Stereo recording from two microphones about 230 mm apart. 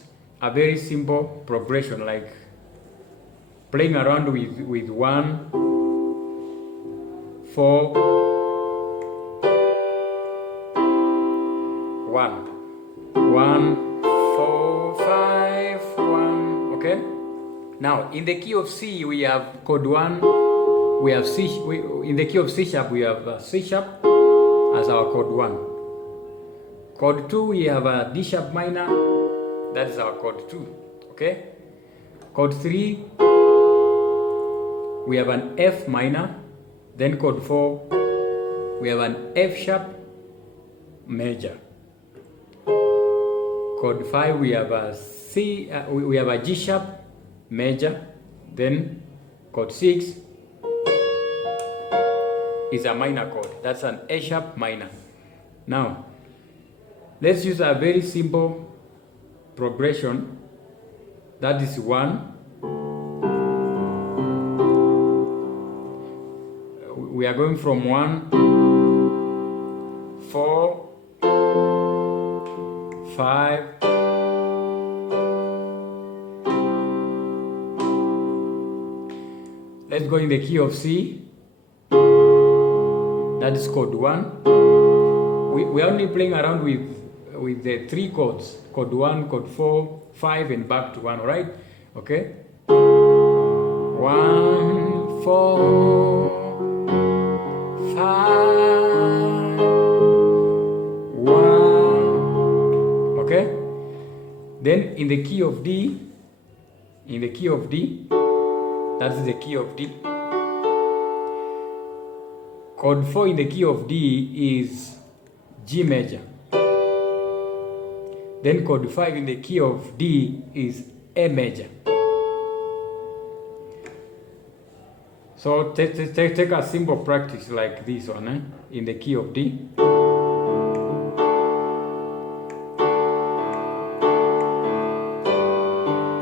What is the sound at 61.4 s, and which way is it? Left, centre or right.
A man's voice, left.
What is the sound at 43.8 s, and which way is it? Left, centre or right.
Speech, left.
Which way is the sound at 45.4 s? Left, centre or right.
Left.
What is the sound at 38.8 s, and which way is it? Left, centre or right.
Speech, left.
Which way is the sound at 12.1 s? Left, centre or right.
Left.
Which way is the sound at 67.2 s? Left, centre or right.
Left.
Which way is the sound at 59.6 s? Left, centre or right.
Left.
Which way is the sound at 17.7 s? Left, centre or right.
Left.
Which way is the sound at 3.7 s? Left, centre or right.
Left.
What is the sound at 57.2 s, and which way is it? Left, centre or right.
Speech, left.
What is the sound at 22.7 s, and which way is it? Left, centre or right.
Speech, left.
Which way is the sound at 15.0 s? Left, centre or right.
Left.